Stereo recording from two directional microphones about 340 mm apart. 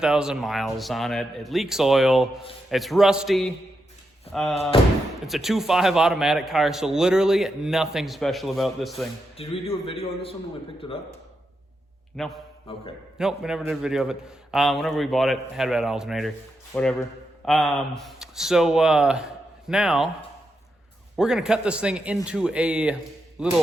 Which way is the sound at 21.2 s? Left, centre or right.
Centre.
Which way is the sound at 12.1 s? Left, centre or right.
Centre.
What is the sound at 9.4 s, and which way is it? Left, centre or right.
A man's voice, centre.